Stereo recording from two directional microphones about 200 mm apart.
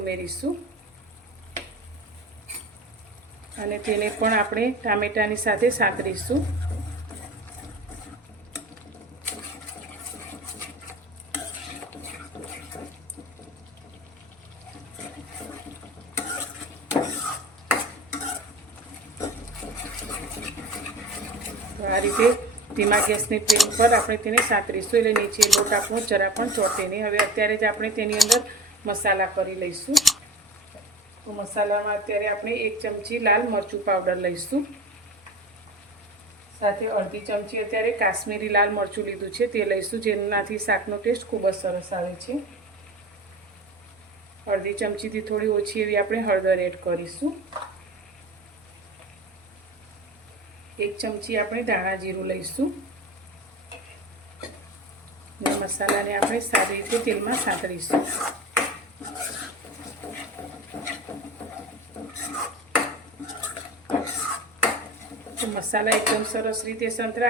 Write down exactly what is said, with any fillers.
ઉમેરીશું અને તેને પણ આપણે ટામેટાની સાથે સાંતળીશું. આ રીતે ધીમા ગેસની ફ્લેમ પર આપણે તેને સાંતળીશું એટલે નીચે લોટ આપણો જરા પણ ચોંટે નહીં. હવે અત્યારે જ આપણે તેની અંદર મસાલા કરી લઈશું. તો મસાલામાં અત્યારે આપણે એક ચમચી લાલ મરચું પાવડર લઈશું, સાથે અડધી ચમચી અત્યારે કાશ્મીરી લાલ મરચું લીધું છે તે લઈશું, જેનાથી શાકનો ટેસ્ટ ખૂબ જ સરસ આવે છે. અડધી ચમચીથી થોડી ઓછી એવી આપણે હળદર એડ કરીશું. એક ચમચી આપણે ધાણા જીરું લઈશું અને મસાલાને આપણે સારી રીતે તેલમાં સાંતળીશું. મસાલા એકદમ સરસ રીતે સંતળાય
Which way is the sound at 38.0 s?
50° right (ahead or behind).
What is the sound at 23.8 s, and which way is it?
Speech, 50° right (ahead or behind).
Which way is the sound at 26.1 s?
50° right (ahead or behind).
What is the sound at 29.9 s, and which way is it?
Speech, centre (ahead or behind).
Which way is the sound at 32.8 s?
55° right (ahead or behind).